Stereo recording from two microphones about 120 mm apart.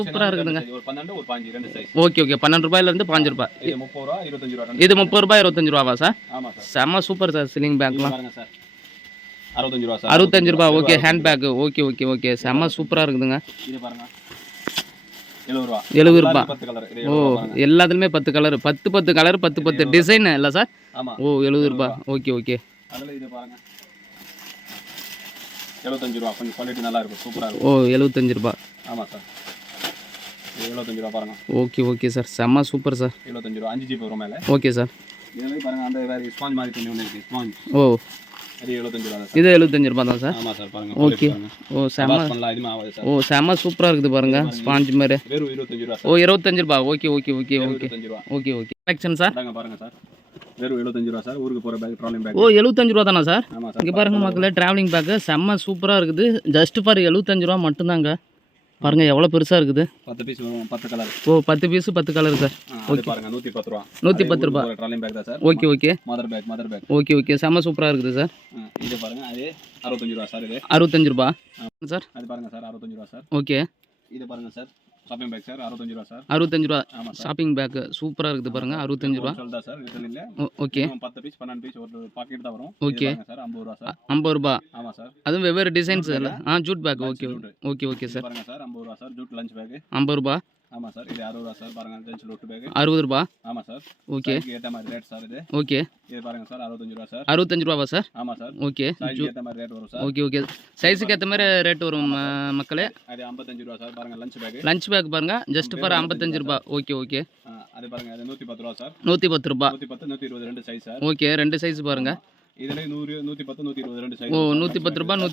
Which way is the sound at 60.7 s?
20° left (ahead or behind).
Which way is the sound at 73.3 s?
5° right (ahead or behind).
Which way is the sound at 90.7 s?
25° left (ahead or behind).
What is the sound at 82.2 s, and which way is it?
Speech, 15° left (ahead or behind).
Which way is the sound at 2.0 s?
15° left (ahead or behind).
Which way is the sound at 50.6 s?
30° left (ahead or behind).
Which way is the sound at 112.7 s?
15° left (ahead or behind).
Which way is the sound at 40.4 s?
35° left (ahead or behind).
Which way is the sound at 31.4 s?
5° right (ahead or behind).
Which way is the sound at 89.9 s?
5° right (ahead or behind).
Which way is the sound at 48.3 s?
30° left (ahead or behind).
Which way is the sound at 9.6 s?
25° left (ahead or behind).